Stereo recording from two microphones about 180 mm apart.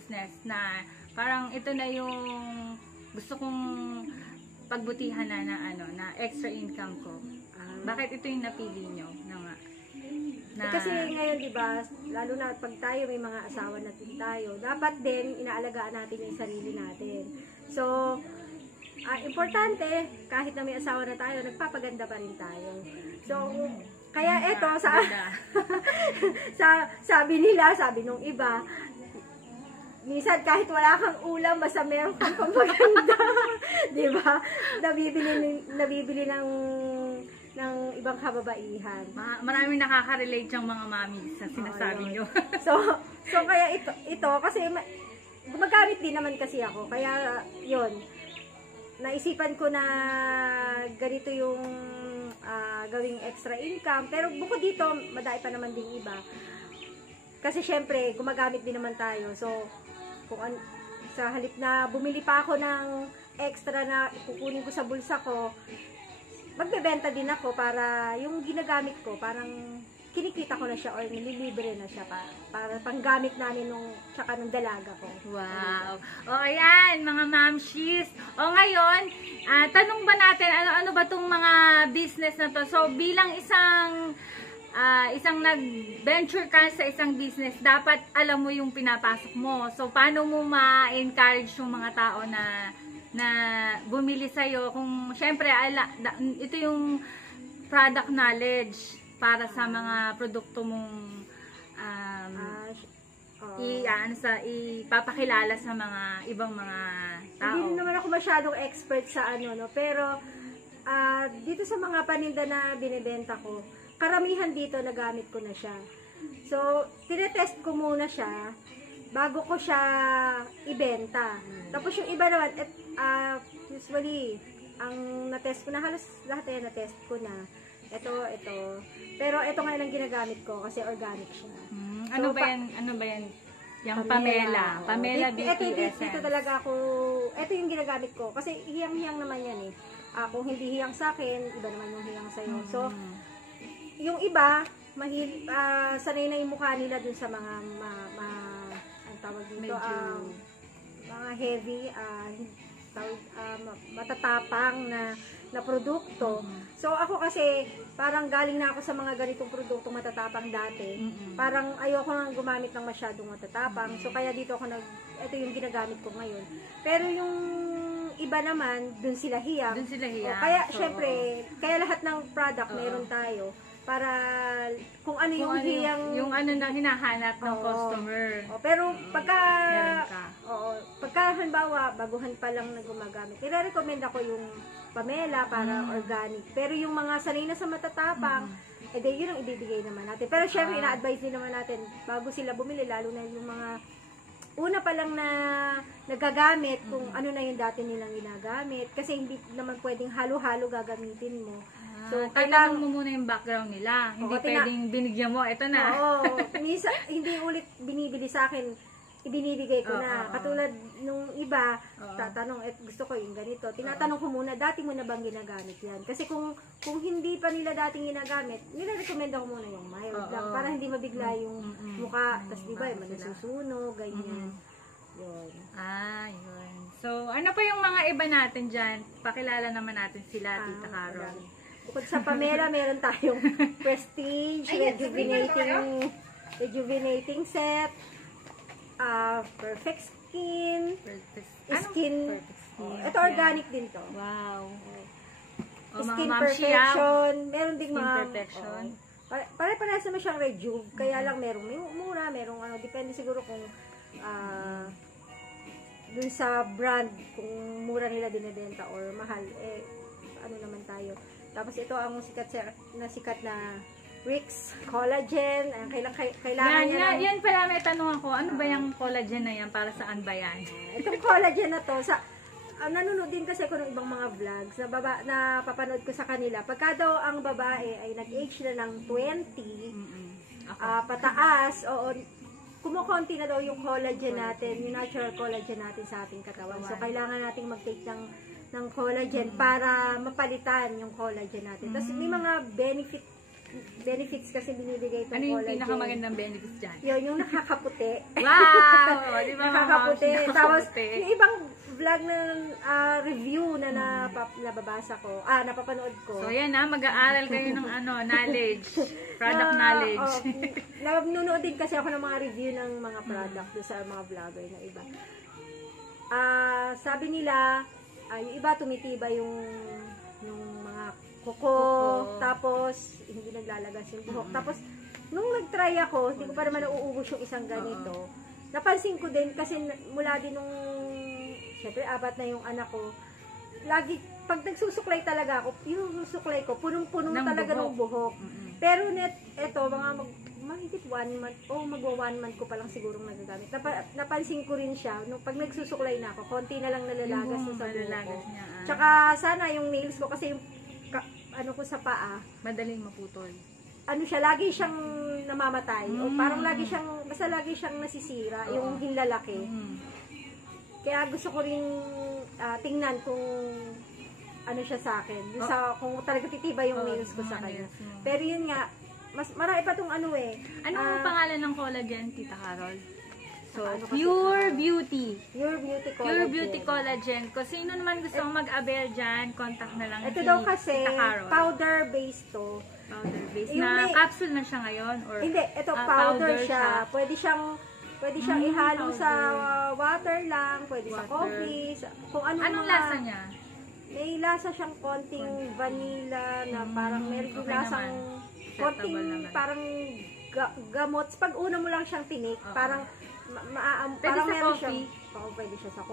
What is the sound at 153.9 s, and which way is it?
A woman's voice, 10° right (ahead or behind).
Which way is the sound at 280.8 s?
15° right (ahead or behind).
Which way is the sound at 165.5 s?
10° right (ahead or behind).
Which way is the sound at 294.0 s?
15° right (ahead or behind).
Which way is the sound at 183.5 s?
15° right (ahead or behind).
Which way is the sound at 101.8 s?
10° left (ahead or behind).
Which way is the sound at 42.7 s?
10° right (ahead or behind).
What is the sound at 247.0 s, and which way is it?
A woman's voice, 15° right (ahead or behind).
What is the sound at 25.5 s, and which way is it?
A woman's voice, 15° right (ahead or behind).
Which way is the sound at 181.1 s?
15° right (ahead or behind).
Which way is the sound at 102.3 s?
15° right (ahead or behind).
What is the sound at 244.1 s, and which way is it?
Speech, 35° left (ahead or behind).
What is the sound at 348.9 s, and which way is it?
A woman's voice, 10° right (ahead or behind).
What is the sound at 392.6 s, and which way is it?
A woman's voice, 15° left (ahead or behind).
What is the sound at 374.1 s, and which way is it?
A woman's voice, 15° left (ahead or behind).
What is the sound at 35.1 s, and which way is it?
A woman's voice, 15° left (ahead or behind).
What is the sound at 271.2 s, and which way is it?
Speech, 15° right (ahead or behind).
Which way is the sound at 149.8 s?
15° right (ahead or behind).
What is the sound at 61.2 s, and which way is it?
A woman's voice, 15° right (ahead or behind).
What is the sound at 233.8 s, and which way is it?
A woman's voice, 20° right (ahead or behind).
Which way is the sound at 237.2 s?
10° right (ahead or behind).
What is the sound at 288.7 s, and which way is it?
Speech, 15° right (ahead or behind).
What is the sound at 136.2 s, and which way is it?
A woman's voice, 15° right (ahead or behind).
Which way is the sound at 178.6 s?
10° right (ahead or behind).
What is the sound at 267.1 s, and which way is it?
A woman's voice, 20° left (ahead or behind).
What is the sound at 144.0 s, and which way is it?
A woman's voice, 15° right (ahead or behind).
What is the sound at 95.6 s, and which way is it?
A woman's voice, 15° left (ahead or behind).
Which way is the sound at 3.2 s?
10° left (ahead or behind).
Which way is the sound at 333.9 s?
10° right (ahead or behind).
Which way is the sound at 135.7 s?
10° left (ahead or behind).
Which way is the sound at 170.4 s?
10° right (ahead or behind).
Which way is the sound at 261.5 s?
15° right (ahead or behind).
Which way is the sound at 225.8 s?
15° left (ahead or behind).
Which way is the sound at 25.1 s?
10° left (ahead or behind).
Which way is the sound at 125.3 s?
15° right (ahead or behind).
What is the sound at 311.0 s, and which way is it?
A woman's voice, 10° right (ahead or behind).